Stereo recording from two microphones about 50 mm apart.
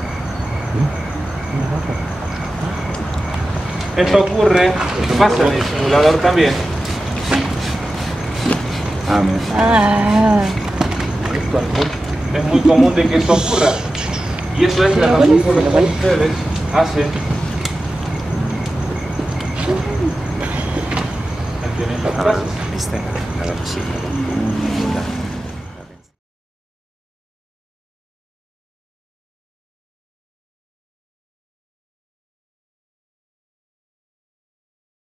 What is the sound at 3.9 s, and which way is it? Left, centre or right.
Speech, centre.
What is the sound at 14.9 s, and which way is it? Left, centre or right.
A man's voice, centre.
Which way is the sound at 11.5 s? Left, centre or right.
Centre.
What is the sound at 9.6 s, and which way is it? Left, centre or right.
Music, centre.